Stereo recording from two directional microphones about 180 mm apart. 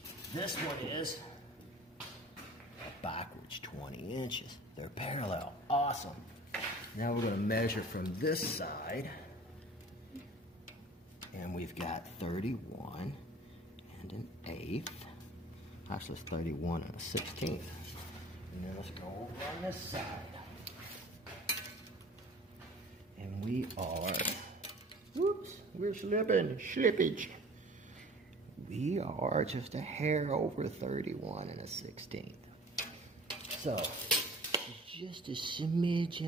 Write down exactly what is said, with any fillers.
This one is backwards twenty inches. They're parallel. Awesome. Now we're going to measure from this side. And we've got thirty-one and an eighth. Actually, it's thirty-one and a sixteenth. And then let's go over on this side. And we are, whoops, we're slipping, slippage. We are just a hair over thirty-one and a sixteenth. So, just a smidgen.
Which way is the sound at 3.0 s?
30° left (ahead or behind).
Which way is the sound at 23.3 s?
50° right (ahead or behind).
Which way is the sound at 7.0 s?
55° left (ahead or behind).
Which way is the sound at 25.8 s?
45° right (ahead or behind).